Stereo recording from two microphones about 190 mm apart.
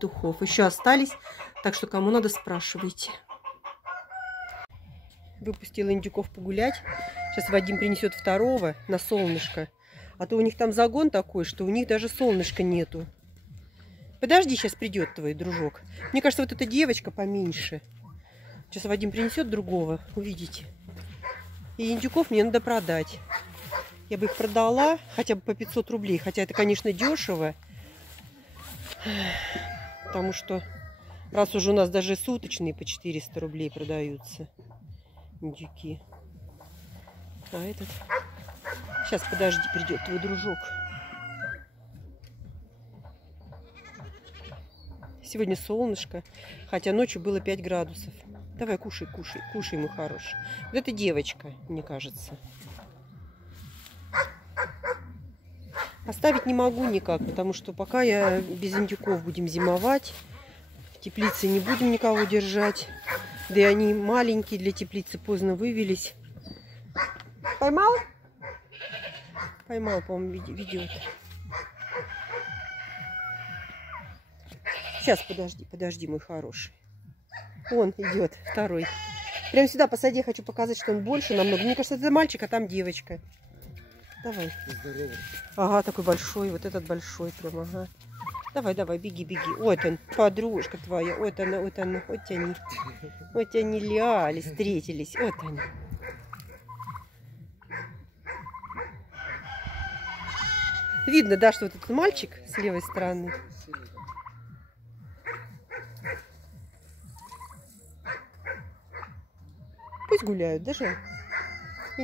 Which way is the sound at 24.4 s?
5° right (ahead or behind).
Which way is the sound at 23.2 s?
30° left (ahead or behind).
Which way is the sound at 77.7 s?
15° right (ahead or behind).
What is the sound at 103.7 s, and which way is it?
Turkey, 10° right (ahead or behind).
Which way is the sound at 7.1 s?
5° right (ahead or behind).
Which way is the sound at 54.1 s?
20° right (ahead or behind).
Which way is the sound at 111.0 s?
60° right (ahead or behind).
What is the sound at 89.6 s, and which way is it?
Speech, 5° right (ahead or behind).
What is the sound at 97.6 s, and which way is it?
Dog, 60° left (ahead or behind).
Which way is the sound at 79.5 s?
15° right (ahead or behind).